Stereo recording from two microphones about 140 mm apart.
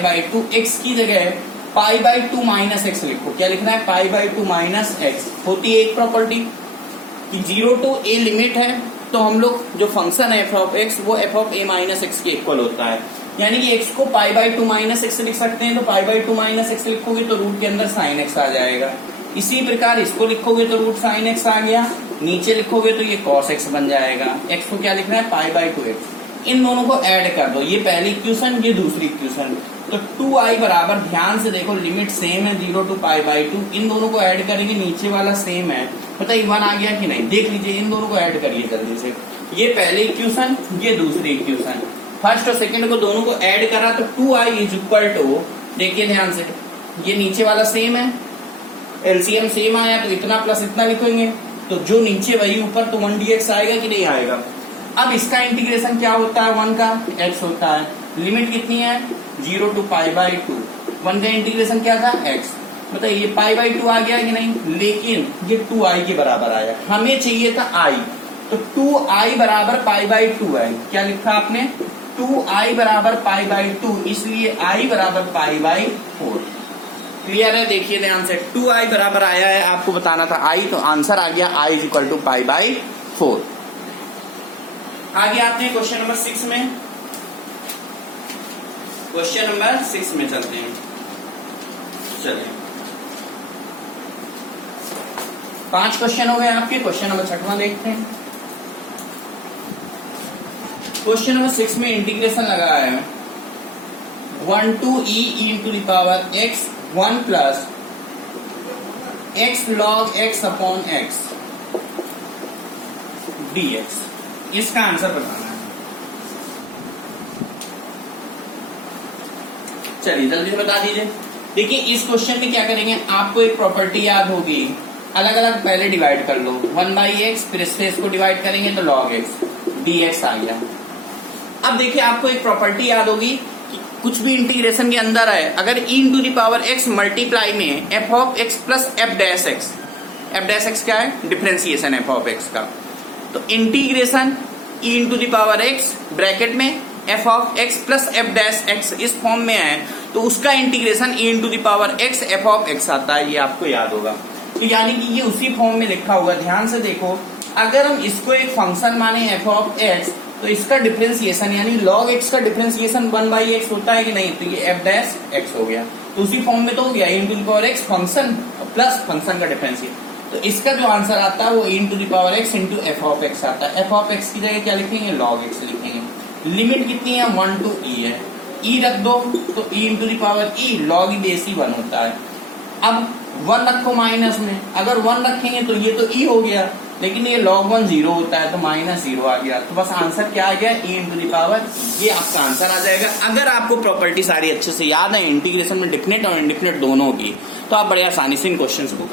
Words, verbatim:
By two x की जगह pi by two minus x लिखो। क्या लिखना है? Pi by two minus x. होती है एक प्रॉपर्टी कि जीरो टू ए लिमिट है तो हम लोग जो फंक्शन है एफ ऑफ एक्स वो F of A minus x के इक्वल होता है। यानी कि एक्स को pi by two minus x लिख सकते हैं, तो pi by two minus x लिखोगे तो रूट के अंदर साइन एक्स आ जाएगा। इसी प्रकार इसको लिखोगे तो रूट साइन एक्स आ गया, नीचे लिखोगे तो ये कॉस एक्स बन जाएगा। एक्स को क्या लिखना है? Pi by two x. इन दोनों को ऐड कर दो, ये पहली इक्वेशन ये दूसरी इक्वेशन, तो टू आई बराबर, ध्यान से देखो लिमिट सेम है zero to pi by two, इन दोनों को ऐड करेंगे, नीचे वाला सेम है, बताइए वन आ गया कि नहीं? देख लीजिए इन दोनों को ऐड कर लिए जल्दी से, ये पहली इक्वेशन ये दूसरी इक्वेशन, फर्स्ट और सेकंड को दोनों को ऐड करा तो to I is equal to, देखिए ध्यान से, ये नीचे वाला सेम है, एलसीएम सेम आया तो इतना प्लस इतना लिखेंगे तो जो नीचे वही ऊपर, तो वन डी एक्स आएगा कि नहीं आएगा। अब इसका इंटीग्रेशन क्या होता है? वन का एक्स होता है, लिमिट कितनी है? Zero to pi by two, one का इंटीग्रेशन क्या था? एक्स। बताइए ये पाई बाई टू आ गया कि नहीं? लेकिन ये टू आई के बराबर आया, हमें चाहिए था आई, तो टू आई बराबर पाई बाई टू है। क्या लिखा आपने? टू आई बराबर पाई बाई टू, इसलिए आई बराबर पाई बाई फोर। क्लियर है? देखिए ध्यान से, टू आई बराबर आया है, आपको बताना था आई, तो आंसर आ गया I is equal to pi by four. आगे आते हैं क्वेश्चन नंबर सिक्स में, क्वेश्चन नंबर सिक्स में चलते हैं। चलिए पांच क्वेश्चन हो गए आपके, क्वेश्चन नंबर छठवां देखते हैं। क्वेश्चन नंबर सिक्स में इंटीग्रेशन लगाया है one two E into the power x one plus x log x upon x D x, इसका आंसर बताना है। चलिए जल्दी से बता दीजिए। देखिए इस क्वेश्चन में क्या करेंगे, आपको एक प्रॉपर्टी याद होगी, अलग अलग पहले डिवाइड कर लो, वन बाई एक्स, फिर इससे इसको डिवाइड करेंगे तो लॉग एक्स डी एक्स आ गया। अब देखिए आपको एक प्रॉपर्टी याद होगी कि कुछ भी इंटीग्रेशन के अंदर है, अगर E into the power x multiply में F of x plus F dash x, F dash x क्या है? डिफरेंशिएशन एफ ऑफ एक्स का, तो integration E into the power x bracket में F of x plus F dash x इस form में है, तो उसका integration E into the power x F of x आता है, ये आपको याद होगा। तो यानी कि ये उसी फॉर्म में लिखा होगा। ध्यान से देखो, अगर हम इसको एक फंक्शन माने एफ ऑफ एक्स, तो इसका डिफरेंशिएशन यानी लॉग एक्स का डिफरेंशिएशन वन बाई एक्स होता है कि नहीं? तो ये एफ डैश एक्स हो गया, तो उसी फॉर्म में तो हो गया E into the power x function plus function का डिफरेंशिएशन, तो इसका जो आंसर आता है वो E into the power x into F of x आता है। एफ ऑफ एक्स की जगह क्या लिखेंगे? लॉग एक्स लिखेंगे। लिमिट कितनी है? वन टू ई है, ई रख दो तो E into the power E log E base E one होता है। अब वन रखो माइनस में, अगर वन रखेंगे तो ये तो ई हो गया, लेकिन ये लॉग वन जीरो होता है तो माइनस जीरो आ गया, तो बस आंसर क्या आ गया? ई इंटू दी पावर, ये आपका आंसर आ जाएगा। अगर आपको प्रॉपर्टी सारी अच्छे से याद है इंटीग्रेशन में डिफिनेट और इनडिफिनेट दोनों की, तो आप बड़े आसानी से इन क्वेश्चंस को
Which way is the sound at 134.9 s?
Centre (ahead or behind).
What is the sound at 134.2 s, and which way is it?
Speech, 25° left (ahead or behind).